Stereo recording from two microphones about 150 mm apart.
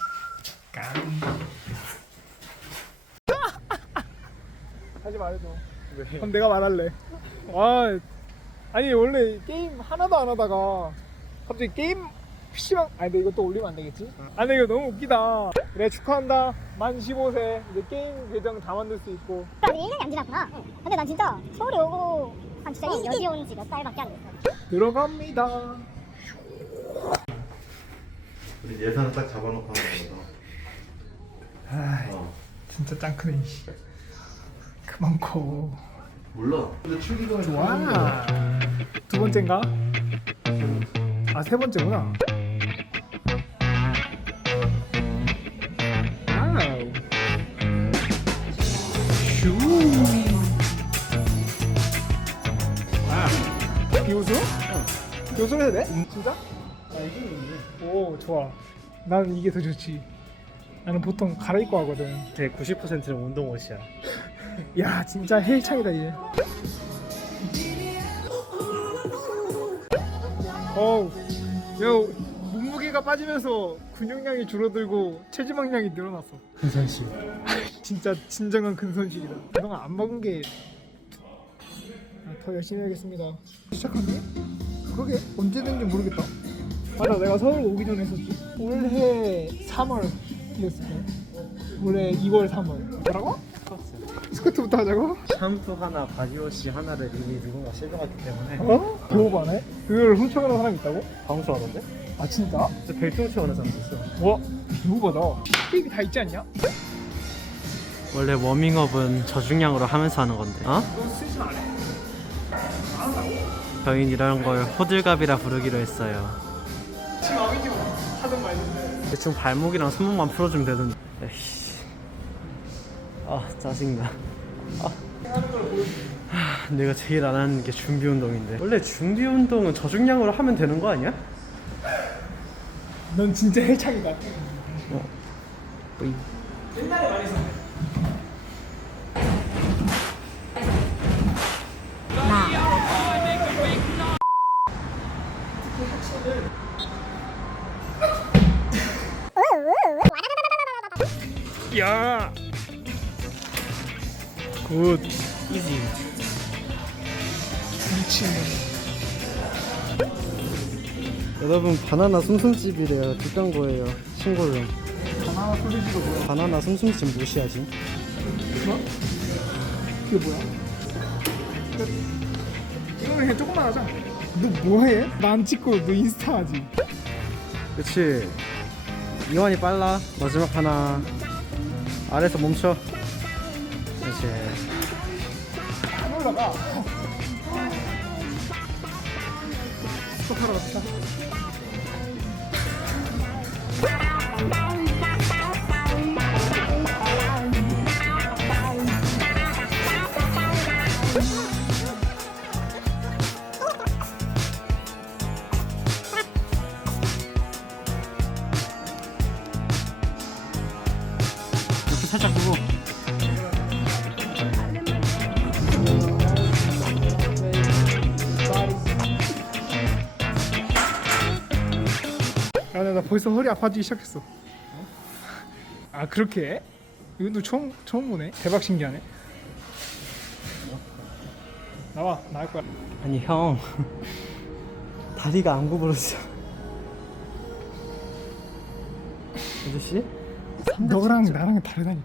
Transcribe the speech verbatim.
깡. 하지 말해줘. 왜? 그럼 내가 말할래. 아, 아니 원래 게임 하나도 안 하다가 갑자기 게임 피씨방. 아니 근데 이거 또 올리면 안 되겠지? 응. 아 근데 이거 너무 웃기다. 그래 축하한다. 만 십오 세 이제 게임 계정 다 만들 수 있고. 일 년이 안 지났구나. 응. 근데 난 진짜 서울에 오고 한 진짜 여기 온 지 몇 달밖에 안 됐어. 들어갑니다. 우리 예산을 딱 잡아놓고 하는 거죠. 아, 어. 진짜 짱크네. 그만 커. 몰라. 근데 출기가 좋아. 두 번째인가? 아, 세 번째구나. 와우. 슈. 아, 비웃어? 어. 비웃어 해도 돼? 음, 진짜? 아, 이게 오, 좋아. 나는 이게 더 좋지. 나는 보통 갈아입고 하거든. 제 구십 퍼센트는 운동옷이야. 야, 진짜 헬창이다 이제. 어우, 야, 몸무게가 빠지면서 근육량이 줄어들고 체지방량이 늘어났어. 근손실. 진짜 진정한 근손실이다. 그동안 안 먹은 게 더 열심히 해야겠습니다. 시작하네? 그러게 언제 된지 모르겠다. 맞아, 내가 서울 오기 전에 했었지. 올해 삼월이었을 거야. 올해 이월 삼월. 뭐라고? 스커트. 스커트부터 하자고? 샴푸 하나, 바디워시 하나를 이미 누군가 실명했기 때문에. 어? 교호반에? 그걸 훔쳐가는 사람이 있다고? 방수하던데? 아 진짜? 진짜 벨트 훔쳐가는 사람도 있어. 와, 교호반아. 스펙이 다 있지 않냐? 원래 워밍업은 저중량으로 하면서 하는 건데. 어? 너 스시 안 해? 저희는 이런 걸 호들갑이라 부르기로 했어요. 지금 아미지 하던 말인데. 대충 발목이랑 손목만 풀어주면 되던데. 에이씨. 아 짜증나. 아. 하, 내가 제일 안 하는 게 준비 운동인데. 원래 준비 운동은 저중량으로 하면 되는 거 아니야? 넌 진짜 헬창이다. 어. 뿌이. 옛날에 많이 했었네. 야, 굿, 이지. 미친놈. 여러분 바나나 숭숭집이래요. 뒷단 거예요. 신고용. 바나나 소리지가 뭐야? 바나나 숭숭집 무시하지? 뭐? 이게 뭐야? 이거는 그냥 조금만 하자. 너 뭐해? 나 안 찍고 너 인스타 하지? 그치. 이완이 빨라. 마지막 하나. 아래에서 멈춰. 그렇지. 안 올라가. 스톱하러 갑시다. 살짝 두고. 야, 나 벌써 허리 아파지기 시작했어. 어? 아 그렇게 해? 이것도 처음 처음 보네. 대박 신기하네. 나와, 나 할 거야. 아니 형, 다리가 안 구부러져. 아저씨? 너랑 나랑 다르다니까.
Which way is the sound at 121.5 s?
15° left (ahead or behind).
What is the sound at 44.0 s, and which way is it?
Music, centre (ahead or behind).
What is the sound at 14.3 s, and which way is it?
Speech, 5° right (ahead or behind).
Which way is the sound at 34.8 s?
10° right (ahead or behind).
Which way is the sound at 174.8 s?
55° left (ahead or behind).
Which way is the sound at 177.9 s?
Centre (ahead or behind).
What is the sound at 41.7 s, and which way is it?
Music, centre (ahead or behind).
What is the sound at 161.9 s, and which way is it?
Speech, 30° right (ahead or behind).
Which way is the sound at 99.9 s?
15° left (ahead or behind).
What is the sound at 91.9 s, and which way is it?
Speech, centre (ahead or behind).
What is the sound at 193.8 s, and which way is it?
Music, centre (ahead or behind).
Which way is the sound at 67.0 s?
55° right (ahead or behind).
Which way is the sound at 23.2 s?
5° left (ahead or behind).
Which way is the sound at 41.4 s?
20° left (ahead or behind).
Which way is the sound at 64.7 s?
20° left (ahead or behind).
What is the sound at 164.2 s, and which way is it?
Speech, centre (ahead or behind).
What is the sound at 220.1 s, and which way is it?
Music, centre (ahead or behind).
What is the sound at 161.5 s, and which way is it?
Speech, 45° right (ahead or behind).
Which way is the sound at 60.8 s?
10° left (ahead or behind).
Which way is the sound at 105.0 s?
Centre (ahead or behind).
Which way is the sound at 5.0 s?
20° right (ahead or behind).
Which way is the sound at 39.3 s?
10° left (ahead or behind).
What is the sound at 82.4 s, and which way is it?
Speech, 20° left (ahead or behind).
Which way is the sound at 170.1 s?
35° right (ahead or behind).